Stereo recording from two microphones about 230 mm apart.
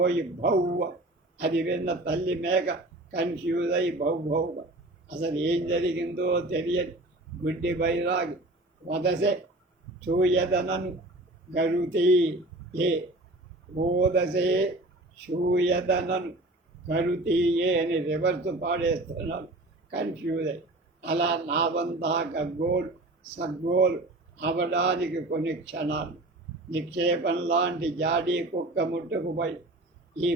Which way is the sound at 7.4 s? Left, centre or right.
Right.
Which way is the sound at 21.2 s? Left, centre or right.
Right.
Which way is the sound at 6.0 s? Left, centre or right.
Right.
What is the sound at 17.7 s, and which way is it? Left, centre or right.
Speech, right.